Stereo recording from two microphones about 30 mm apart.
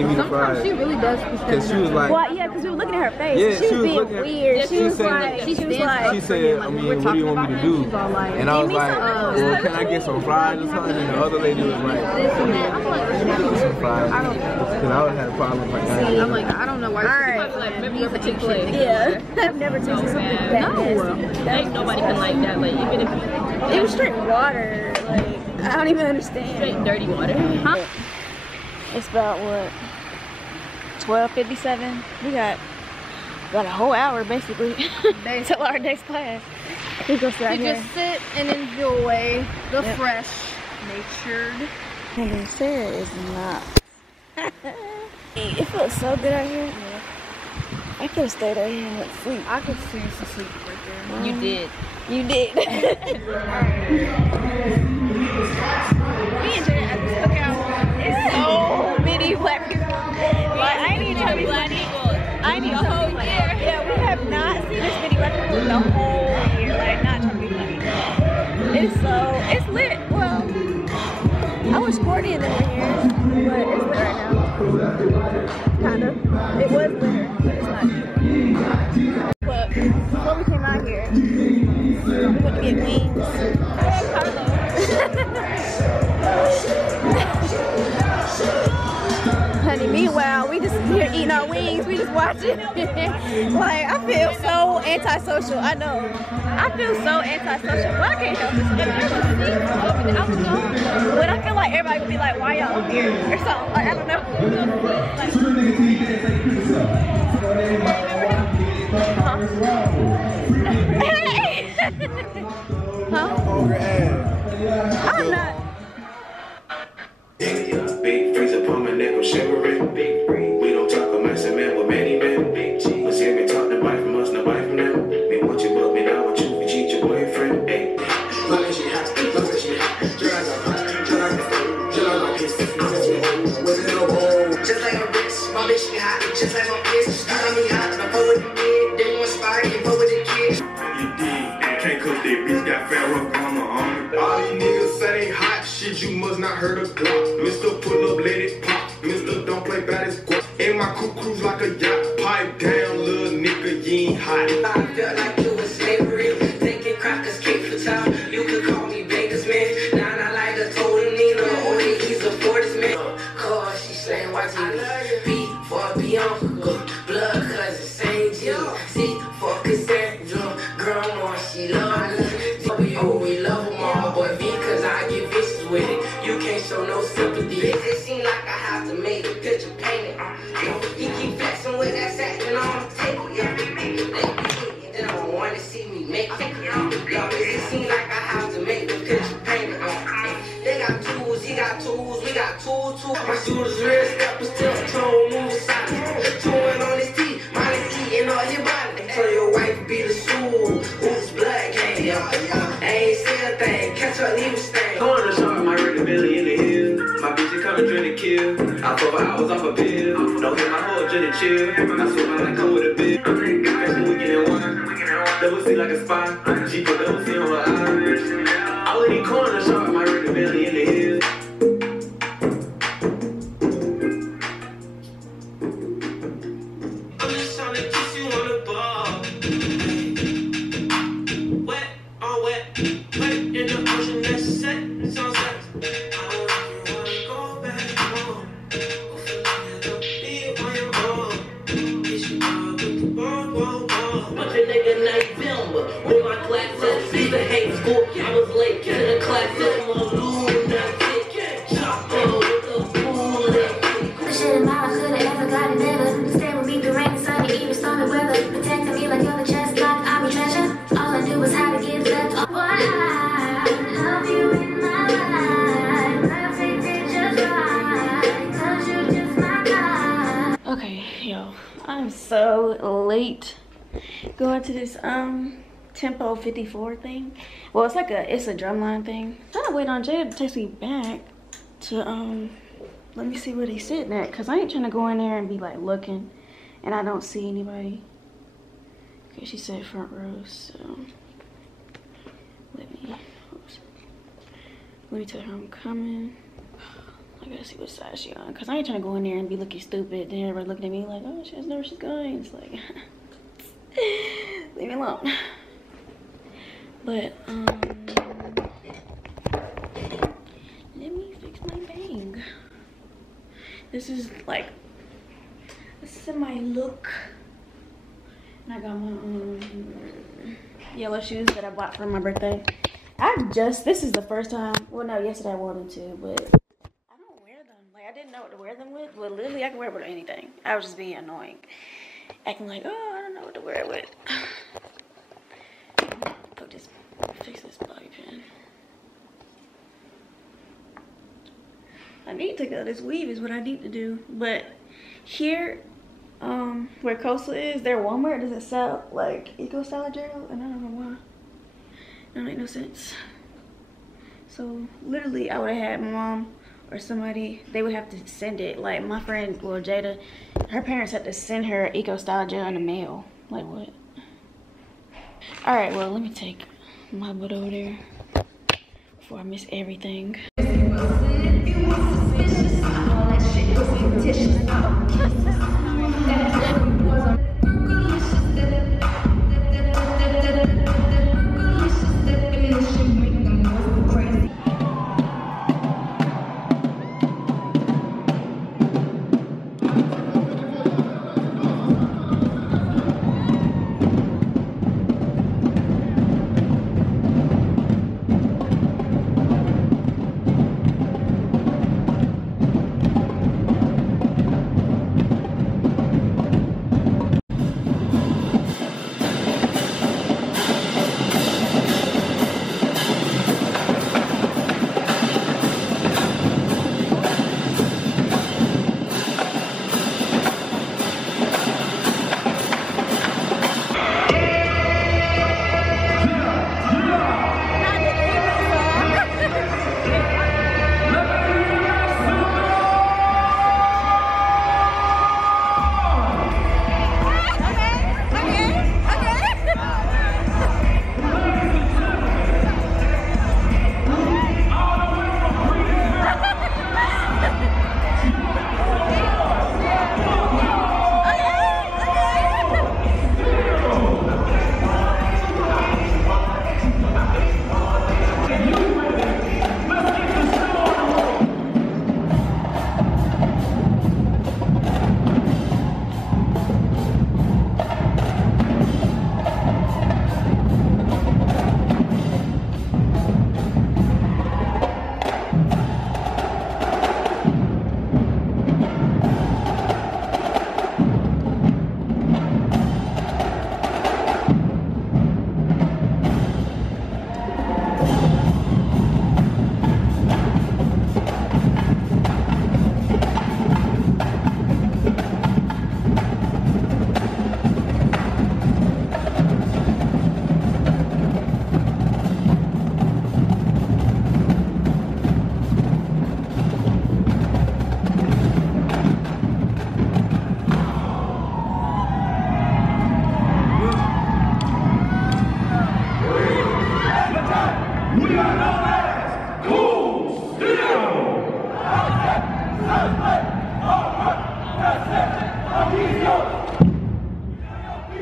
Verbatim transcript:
Sometimes she really does. Because she was like, well, yeah, because we were looking at her face. Yeah, she, she was being looking at, weird. Yeah, she, she was like, she, she was like, she said, I mean, what do you want me to do? Like, and I was like, uh, well, can I get some fries or something? And the other lady was like, get some fries. Because I would have a problem like that. I'm like, I don't know why. All right, like maybe you're particular. Yeah, I've never tasted something that nasty. Ain't nobody can like that. Like even if it was straight water. Like I don't even understand. Straight dirty water. Huh? It's about what? twelve fifty-seven. We got about a whole hour basically until our next class. We go right here. Just sit and enjoy the yep. fresh, natured. And then Sarah is not. It feels so good out here. Yeah. I could have stayed out here and went to sleep. I could seriously sleep right there. Um, you did. You did. Alright. Me and Jada at this cookout. It's so many black people. Like, I ain't even trying to be black people. I ain't even the whole year. Yeah, we have not seen this many black people the whole year. Like, not trying to be funny. It's so, it's lit. Well, I wish Courtney and them were here, but it's lit right now. Kind of. It was lit, but it's not here. But before we came out here, we went to get wings. Hey, Carlo. Honey, meanwhile, we just here eating our wings. We just watching. Like, I feel so antisocial. I know. I feel so antisocial. But I can't help it. I was going. But I feel like everybody would be like, why y'all up here? Or something. Like, I don't know. Huh? Huh? I'm not. Big freeze upon my neck, I'm shivering. Big free. We don't talk a mess, man, with many men. Big G. Let's hear me talk the bite from us, no bite from them. Me want you, but me not want you to cheat your boyfriend. Hey. Look at she hot, look at she hot. Drag up hot, drag up hot. Drag up his with a little bowl. Just like a bitch, my bitch be hot. Just like my bitch, I don't be hot. I fuck with the kid, then one spot, you fuck with the kid. You dig, can't cook that bitch, got Pharaoh on my arm. All these niggas say they hot shit, you must not heard of Glock. Mister Pull up, let it pop. Mister Don't play bad as squat. And my coupe cruise like a yacht. Pipe down, little nigga, you ain't hot. I felt like it was slavery. Taking crackers, cake for time. You could call me Vegas man. Now nah, I like a total Nina. Only he's a forties man. Cause she slaying Y T V. B for Bianca. Blood cousin, Saint Jill. C for Cassandra. Grandma, she love me. Oh, we love them all. Boy, V cause I get vicious with it. You can't show no sympathy. It seem like I have to make a picture painted. Uh, yo, he keep flexing with that satin on the table. Yeah, and then I don't want to see me make it. Yo, it seem like I have to make a picture painted. Uh, they got tools, he got tools, we got tools too. My shooters real steppers still control, move aside. Chewing on his teeth, mine is eating all your body. Tell your wife be the soul, whose blood came. Yeah, I ain't seen a thing, catch her, leave a stain. Corner shot my red belly in the hill. My bitch is coming trying to kill. I four hours off a pill. Don't hit my whole gin and chill. I swear my life come with a bill. Fashion weekend and one. Double C like a spy. She put double C on her eye. All of these corner shot my red belly in the hill. I'm just trying to kiss you on the ball. Wet on wet. Wet in the ocean that's set. Sounds like with my glasses, see the hate school. I was late to the classes. I'm a lunatic, chopper with a bullet. The shit about I could've ever gotten better. Stay with me through rain and sunny, even stormy weather. Protecting me like you're the chest, like I'm a treasure. All I knew was how to give left. Oh, I love you in my life. Perfect, it's just right. Cause you're just my guy. Okay, yo, I'm so late going to this um Tempo fifty-four thing. Well, it's like a it's a drumline thing. I'm trying to wait on Jada to text me back to um Let me see where they sitting at, because I ain't trying to go in there and be like looking and I don't see anybody. Okay, she said front row, so let me, oops. Let me tell her I'm coming. I gotta see what side she on, because I ain't trying to go in there and be looking stupid. Then everybody looking at me like, oh, she doesn't know where she's going. It's like, leave me alone. But, um, let me fix my bang. This is like a semi look. And I got my um, yellow shoes that I bought for my birthday. I just, this is the first time, well no, yesterday I wanted to, but I don't wear them. Like, I didn't know what to wear them with. Well, literally I can wear it with anything. I was just being annoying. Acting like, oh, I don't know what to wear it with. Put this, fix this bobby pin. I need to go, this weave is what I need to do. But here, um, where Coastal is, their Walmart doesn't sell like Eco Salad Gel, and I don't know why. It don't make no sense. So literally I would have had my mom or somebody, they would have to send it. Like my friend, well Jada, her parents had to send her Eco Style Gel in the mail. Like what? Alright, well let me take my butt over there before I miss everything.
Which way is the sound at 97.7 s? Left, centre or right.
Right.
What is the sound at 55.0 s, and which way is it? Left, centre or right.
Music, right.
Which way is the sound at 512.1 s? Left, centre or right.
Centre.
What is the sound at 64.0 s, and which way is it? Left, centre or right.
Chatter, right.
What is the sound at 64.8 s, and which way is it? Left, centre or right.
Music, centre.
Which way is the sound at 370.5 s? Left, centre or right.
Centre.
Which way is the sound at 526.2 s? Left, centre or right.
Centre.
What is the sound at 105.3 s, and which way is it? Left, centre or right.
Speech, right.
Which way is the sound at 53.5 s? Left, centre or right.
Centre.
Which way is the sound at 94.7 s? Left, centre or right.
Centre.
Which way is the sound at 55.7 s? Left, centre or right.
Right.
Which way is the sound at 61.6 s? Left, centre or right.
Centre.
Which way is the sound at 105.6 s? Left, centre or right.
Right.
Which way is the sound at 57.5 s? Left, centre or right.
Right.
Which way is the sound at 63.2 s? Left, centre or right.
Left.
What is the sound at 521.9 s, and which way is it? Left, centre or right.
Battle cry, centre.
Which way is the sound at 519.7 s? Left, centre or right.
Centre.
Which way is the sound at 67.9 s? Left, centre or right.
Centre.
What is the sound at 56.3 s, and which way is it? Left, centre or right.
Chatter, centre.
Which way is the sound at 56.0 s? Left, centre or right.
Right.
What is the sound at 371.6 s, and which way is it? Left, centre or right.
Speech, centre.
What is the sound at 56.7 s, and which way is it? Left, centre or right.
Speech, centre.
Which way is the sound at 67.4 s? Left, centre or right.
Centre.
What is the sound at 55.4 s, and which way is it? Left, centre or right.
Speech, right.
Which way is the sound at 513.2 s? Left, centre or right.
Left.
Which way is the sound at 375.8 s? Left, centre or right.
Left.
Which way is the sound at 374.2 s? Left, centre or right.
Centre.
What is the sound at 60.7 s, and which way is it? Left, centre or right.
Music, centre.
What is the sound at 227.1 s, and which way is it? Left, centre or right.
Music, centre.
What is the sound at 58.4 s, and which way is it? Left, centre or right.
Music, centre.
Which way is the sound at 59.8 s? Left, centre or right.
Centre.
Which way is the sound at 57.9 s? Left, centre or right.
Centre.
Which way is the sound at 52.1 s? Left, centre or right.
Right.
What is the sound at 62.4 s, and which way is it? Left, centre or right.
Music, centre.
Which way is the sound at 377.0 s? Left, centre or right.
Centre.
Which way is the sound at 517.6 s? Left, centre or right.
Centre.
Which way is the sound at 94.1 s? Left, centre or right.
Centre.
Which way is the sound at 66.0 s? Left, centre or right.
Centre.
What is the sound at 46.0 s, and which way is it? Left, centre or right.
Speech, right.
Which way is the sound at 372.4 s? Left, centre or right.
Centre.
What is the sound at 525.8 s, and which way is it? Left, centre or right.
Crowd, centre.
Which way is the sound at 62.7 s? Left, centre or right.
Left.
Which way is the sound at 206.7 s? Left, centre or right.
Centre.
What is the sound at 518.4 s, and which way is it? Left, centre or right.
Battle cry, centre.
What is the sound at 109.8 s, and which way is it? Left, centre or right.
Speech, right.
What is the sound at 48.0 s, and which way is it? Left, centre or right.
Speech, right.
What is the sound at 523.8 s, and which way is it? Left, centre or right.
Battle cry, centre.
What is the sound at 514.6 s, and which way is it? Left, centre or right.
Vehicle, centre.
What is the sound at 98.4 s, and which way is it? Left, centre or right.
Speech, centre.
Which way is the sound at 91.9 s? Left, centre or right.
Centre.